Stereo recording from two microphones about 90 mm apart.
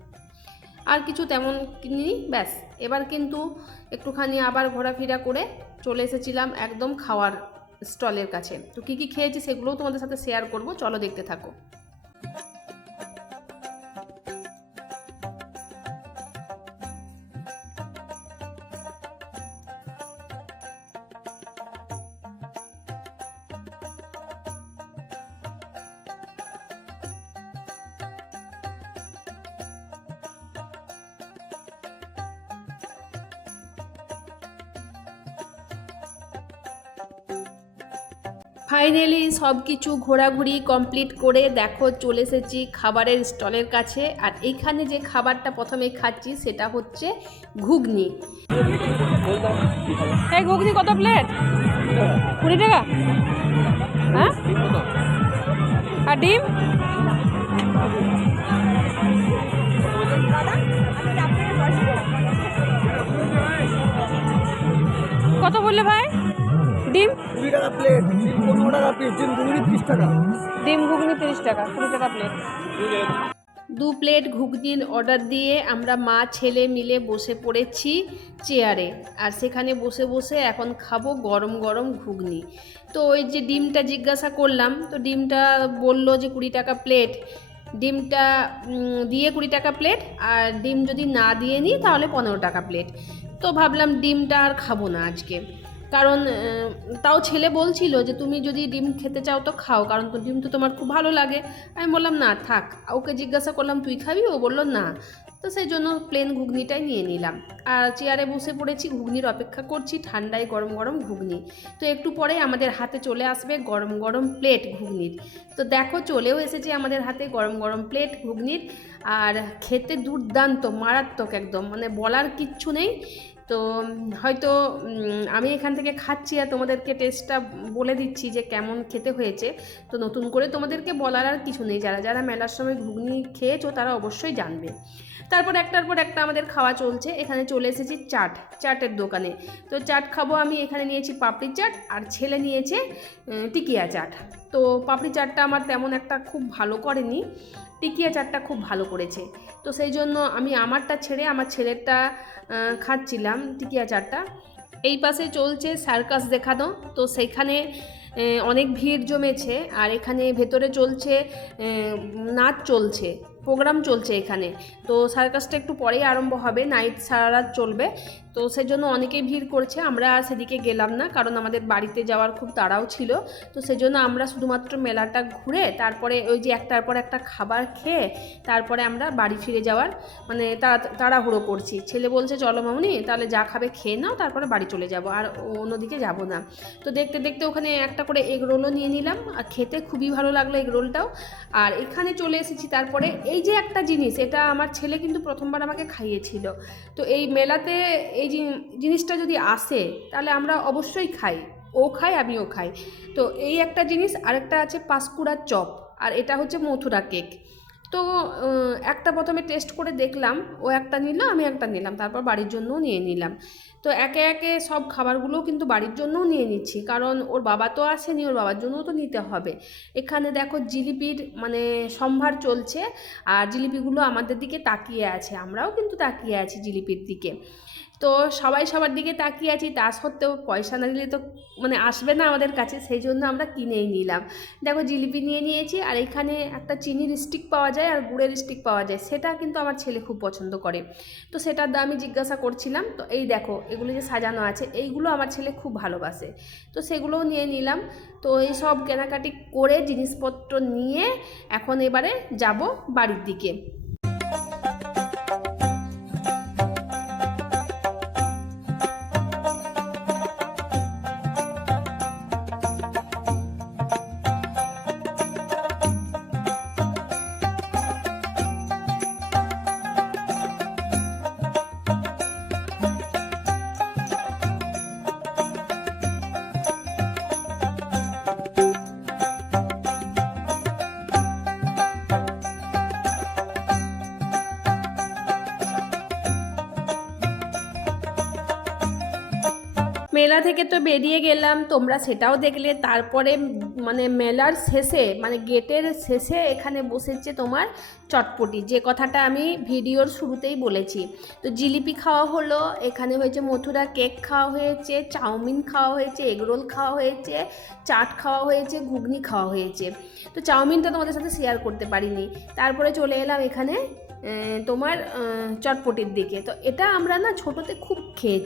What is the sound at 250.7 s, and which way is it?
A woman's voice, 35° left (ahead or behind).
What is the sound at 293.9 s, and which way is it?
A woman's voice, 50° left (ahead or behind).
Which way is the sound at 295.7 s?
35° left (ahead or behind).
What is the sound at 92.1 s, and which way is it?
A woman's voice, 30° left (ahead or behind).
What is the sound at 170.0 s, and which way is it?
A woman's voice, 70° left (ahead or behind).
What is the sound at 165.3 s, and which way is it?
A woman's voice, 85° left.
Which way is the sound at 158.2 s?
90° left.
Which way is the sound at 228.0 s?
45° left (ahead or behind).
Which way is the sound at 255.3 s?
Centre (ahead or behind).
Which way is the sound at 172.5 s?
50° left (ahead or behind).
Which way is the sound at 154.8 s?
90° left.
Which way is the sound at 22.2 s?
15° right (ahead or behind).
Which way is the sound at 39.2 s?
90° left.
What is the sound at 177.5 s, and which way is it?
A woman's voice, 35° left (ahead or behind).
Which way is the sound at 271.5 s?
Centre (ahead or behind).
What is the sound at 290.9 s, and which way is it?
A woman's voice, 90° left.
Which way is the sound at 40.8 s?
90° left.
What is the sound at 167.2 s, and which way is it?
A woman's voice, 75° left (ahead or behind).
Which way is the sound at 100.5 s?
75° left (ahead or behind).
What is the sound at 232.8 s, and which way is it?
A woman's voice, 25° left (ahead or behind).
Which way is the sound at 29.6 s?
20° right (ahead or behind).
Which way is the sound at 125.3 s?
45° left (ahead or behind).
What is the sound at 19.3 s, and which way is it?
Music, 20° right (ahead or behind).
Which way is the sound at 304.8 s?
55° left (ahead or behind).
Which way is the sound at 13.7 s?
15° right (ahead or behind).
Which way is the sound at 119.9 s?
50° left (ahead or behind).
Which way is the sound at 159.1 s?
45° left (ahead or behind).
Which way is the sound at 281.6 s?
15° right (ahead or behind).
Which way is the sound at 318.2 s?
45° left (ahead or behind).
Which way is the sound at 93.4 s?
90° left.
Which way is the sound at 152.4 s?
30° left (ahead or behind).